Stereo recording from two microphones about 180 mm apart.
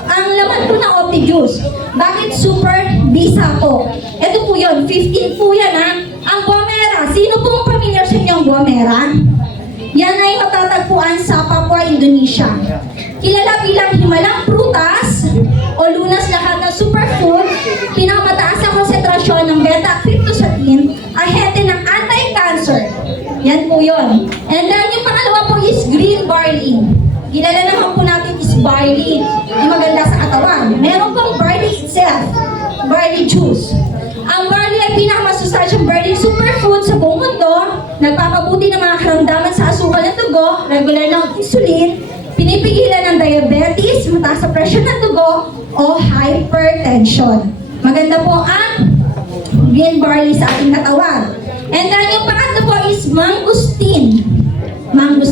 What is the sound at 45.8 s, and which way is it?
A woman's voice, 50° right (ahead or behind).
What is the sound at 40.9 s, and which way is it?
A woman's voice, 50° right (ahead or behind).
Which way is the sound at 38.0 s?
50° right (ahead or behind).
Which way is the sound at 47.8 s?
50° right (ahead or behind).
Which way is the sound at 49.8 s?
50° right (ahead or behind).